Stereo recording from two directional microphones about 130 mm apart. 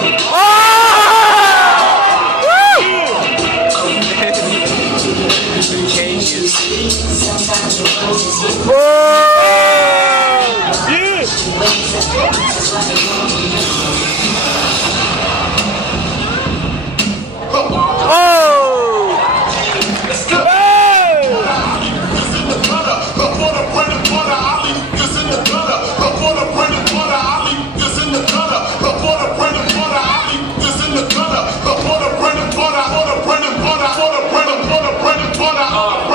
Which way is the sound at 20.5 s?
60° right (ahead or behind).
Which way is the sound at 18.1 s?
15° right (ahead or behind).